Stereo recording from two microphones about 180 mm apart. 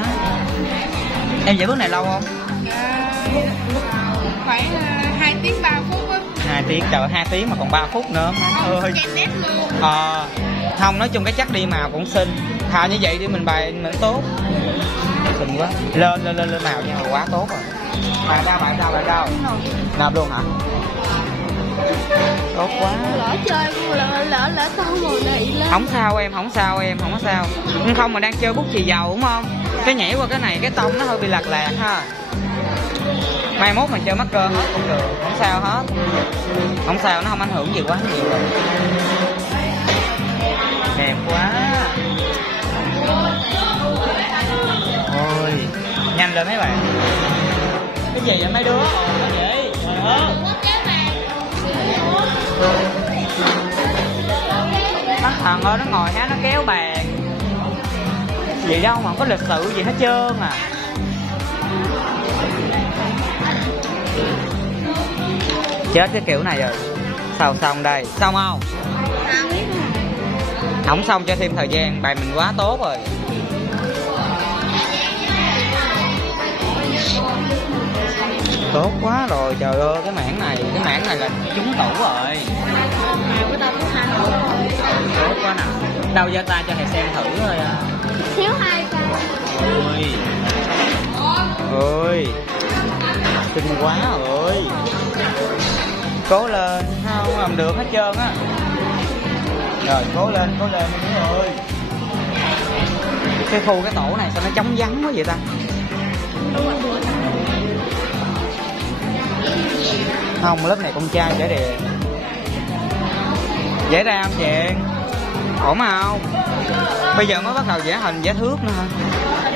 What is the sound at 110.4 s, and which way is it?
Speech, 15° right (ahead or behind).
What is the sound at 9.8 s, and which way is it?
Music, centre (ahead or behind).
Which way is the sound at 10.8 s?
Centre (ahead or behind).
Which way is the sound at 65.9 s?
10° left (ahead or behind).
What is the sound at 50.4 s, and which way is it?
Music, 60° right (ahead or behind).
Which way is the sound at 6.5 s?
5° right (ahead or behind).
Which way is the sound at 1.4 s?
Centre (ahead or behind).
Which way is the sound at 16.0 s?
5° right (ahead or behind).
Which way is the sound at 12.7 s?
Centre (ahead or behind).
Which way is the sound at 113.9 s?
5° left (ahead or behind).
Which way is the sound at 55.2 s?
15° left (ahead or behind).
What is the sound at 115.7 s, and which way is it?
Speech, centre (ahead or behind).